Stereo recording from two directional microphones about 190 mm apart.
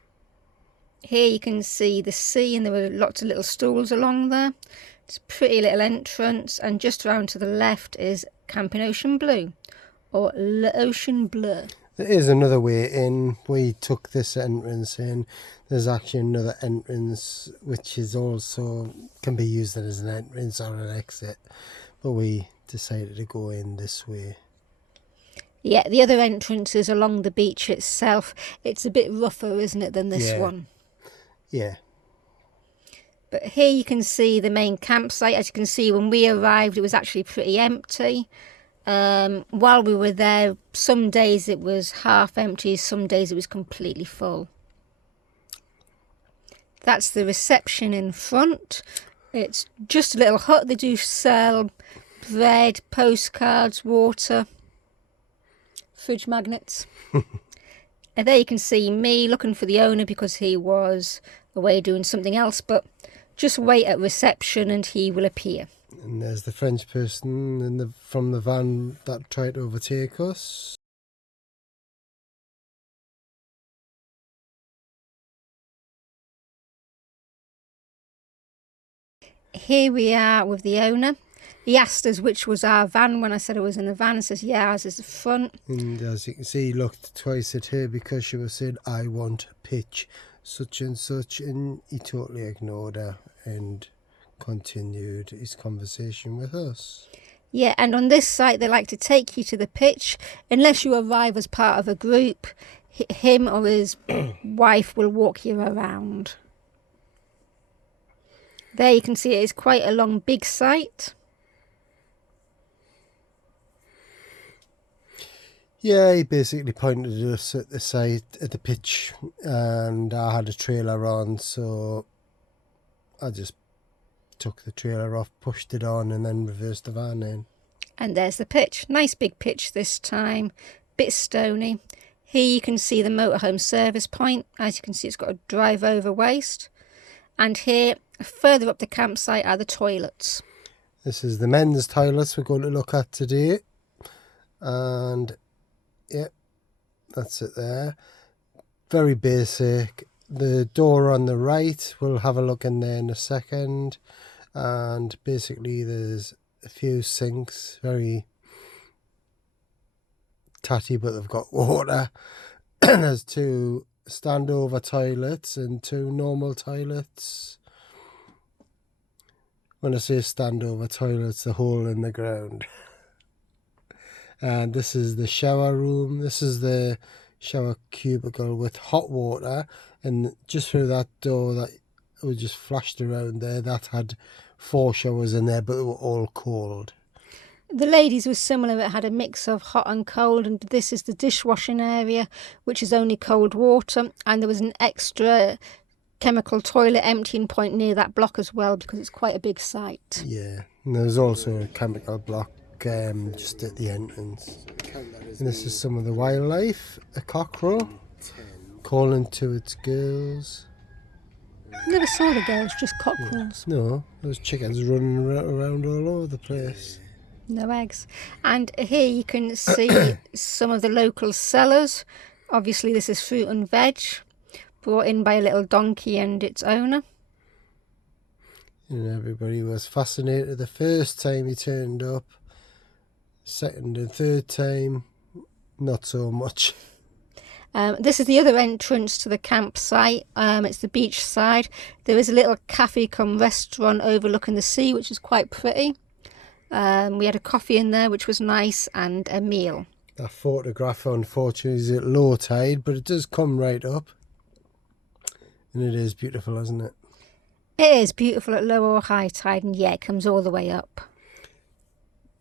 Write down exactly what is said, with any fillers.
Here you can see the sea, and there were lots of little stalls along there. It's a pretty little entrance, and just around to the left is Camping Ocean Bleu, or L'Ocean Bleu. There is another way in. We took this entrance in. There's actually another entrance which is also can be used as an entrance or an exit, but we decided to go in this way. Yeah, the other entrance is along the beach itself. It's a bit rougher, isn't it, than this yeah. one? Yeah. But here you can see the main campsite. As you can see, when we arrived, it was actually pretty empty. Um, while we were there, some days it was half empty, some days it was completely full. That's the reception in front. It's just a little hut. They do sell bread, postcards, water, fridge magnets. And there you can see me looking for the owner because he was away doing something else, but just wait at reception and he will appear. And there's the French person in the from the van that tried to overtake us. Here we are with the owner. He asked us which was our van when I said I was in the van. He says, yeah, ours is the front. And as you can see, he looked twice at her because she was saying, I want pitch such and such, and he totally ignored her and continued his conversation with us. Yeah, and on this site they like to take you to the pitch unless you arrive as part of a group. Him or his wife will walk you around. There you can see it is quite a long big site. Yeah, he basically pointed us at the site, at the pitch, and I had a trailer on, so I just took the trailer off, pushed it on, and then reversed the van in. And there's the pitch. Nice big pitch this time, bit stony. Here you can see the motorhome service point. As you can see, it's got a drive over waste. And here, further up the campsite, are the toilets. This is the men's toilets we're going to look at today. And yeah, that's it there. Very basic. The door on the right, we'll have a look in there in a second. And basically there's a few sinks, very tatty, but they've got water. There's two standover toilets and two normal toilets. When I say standover toilets, the hole in the ground. And this is the shower room. This is the shower cubicle with hot water, and just through that door that we just flashed around there, that had four showers in there, but they were all cold. The ladies were similar. It had a mix of hot and cold, and this is the dishwashing area, which is only cold water, and there was an extra chemical toilet emptying point near that block as well because it's quite a big site. Yeah, and there's also a chemical block Um, just at the entrance. And this is some of the wildlife. A cockerel calling to its girls. Never saw the girls, just cockerels. No, those chickens running around all over the place. No eggs. And here you can see some of the local sellers. Obviously this is fruit and veg, brought in by a little donkey and its owner. And everybody was fascinated the first time he turned up. Second and third time, not so much. Um, this is the other entrance to the campsite. Um, it's the beach side. There is a little cafe cum restaurant overlooking the sea, which is quite pretty. Um, we had a coffee in there, which was nice, and a meal. That photograph, unfortunately, is at low tide, but it does come right up. And it is beautiful, isn't it? It is beautiful at low or high tide, and yeah, it comes all the way up.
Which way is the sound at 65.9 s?
40° left (ahead or behind).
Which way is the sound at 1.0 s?
50° right (ahead or behind).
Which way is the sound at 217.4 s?
40° right (ahead or behind).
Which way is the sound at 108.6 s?
50° right (ahead or behind).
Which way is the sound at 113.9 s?
45° left (ahead or behind).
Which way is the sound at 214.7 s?
35° left (ahead or behind).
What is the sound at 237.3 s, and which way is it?
A woman's voice, 30° right (ahead or behind).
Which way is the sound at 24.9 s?
45° right (ahead or behind).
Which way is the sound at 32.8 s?
45° right (ahead or behind).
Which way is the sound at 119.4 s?
25° left (ahead or behind).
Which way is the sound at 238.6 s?
35° right (ahead or behind).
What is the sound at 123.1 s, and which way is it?
Speech, 25° left (ahead or behind).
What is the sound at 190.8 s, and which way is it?
Speech, 35° right (ahead or behind).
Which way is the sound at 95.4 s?
25° left (ahead or behind).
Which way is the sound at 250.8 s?
15° left (ahead or behind).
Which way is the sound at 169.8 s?
25° left (ahead or behind).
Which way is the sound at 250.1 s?
35° left (ahead or behind).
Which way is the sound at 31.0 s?
20° left (ahead or behind).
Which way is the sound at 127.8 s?
40° right (ahead or behind).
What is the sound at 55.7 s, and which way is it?
Speech, 25° right (ahead or behind).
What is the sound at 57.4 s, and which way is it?
A woman's voice, 50° right (ahead or behind).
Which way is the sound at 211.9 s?
40° right (ahead or behind).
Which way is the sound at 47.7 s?
45° right (ahead or behind).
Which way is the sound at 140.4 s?
30° left (ahead or behind).